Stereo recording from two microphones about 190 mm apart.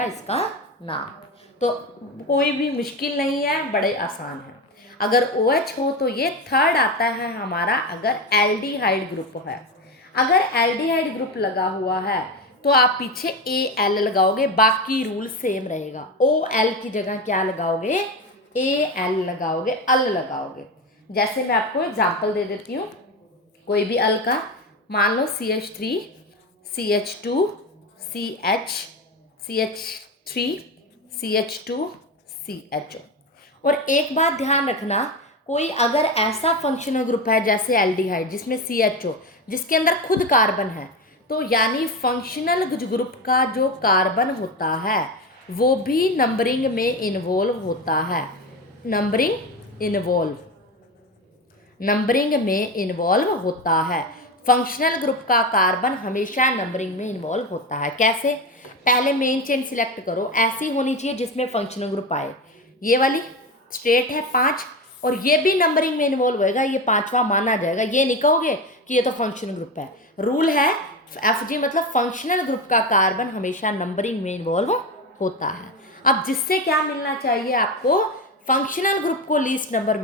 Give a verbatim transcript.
इसका नाम। तो कोई भी मुश्किल नहीं है, बड़े आसान है। अगर ओ एच हो तो ये थर्ड आता है हमारा अगर एल्डिहाइड ग्रुप है। अगर एल्डिहाइड ग्रुप लगा हुआ है तो आप पीछे ए एल लगाओगे, बाकी रूल सेम रहेगा। ओ एल की जगह क्या लगाओगे, ए एल लगाओगे, अल लगाओगे। जैसे मैं आपको एग्जांपल दे देती हूँ कोई भी अल का, मान लो C H three, C H two, C H, C H three, C H two, C H O. और एक बात ध्यान रखना, कोई अगर ऐसा फंक्शनल ग्रुप है जैसे एल्डिहाइड जिसमें सी एच ओ जिसके अंदर खुद कार्बन है, तो यानी फंक्शनल ग्रुप का जो कार्बन होता है वो भी नंबरिंग में इन्वॉल्व होता है। नंबरिंग इन्वॉल्व नंबरिंग में इन्वॉल्व होता है। फंक्शनल ग्रुप का कार्बन हमेशा नंबरिंग में इन्वॉल्व होता है। कैसे? पहले मेन चेन सिलेक्ट करो, ऐसी होनी चाहिए जिसमें फंक्शनल ग्रुप आए। ये वाली स्ट्रेट है पाँच और ये भी नंबरिंग में इन्वॉल्व होएगा, ये पांचवा माना जाएगा। ये नहीं कहोगे कि ये तो फंक्शनल ग्रुप है। रूल है एफ जी मतलब फंक्शनल ग्रुप का कार्बन हमेशा नंबरिंग में इन्वॉल्व होता है। अब जिससे क्या मिलना चाहिए आपको, फंक्शनल ग्रुप को लीस्ट नंबर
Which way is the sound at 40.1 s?
45° left (ahead or behind).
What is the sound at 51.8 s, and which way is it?
A woman's voice, 50° left (ahead or behind).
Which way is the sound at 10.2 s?
55° left (ahead or behind).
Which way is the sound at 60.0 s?
45° left (ahead or behind).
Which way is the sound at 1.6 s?
40° left (ahead or behind).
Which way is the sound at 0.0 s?
35° left (ahead or behind).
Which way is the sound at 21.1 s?
55° left (ahead or behind).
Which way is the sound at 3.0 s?
50° left (ahead or behind).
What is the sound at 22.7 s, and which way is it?
A woman's voice, 55° left (ahead or behind).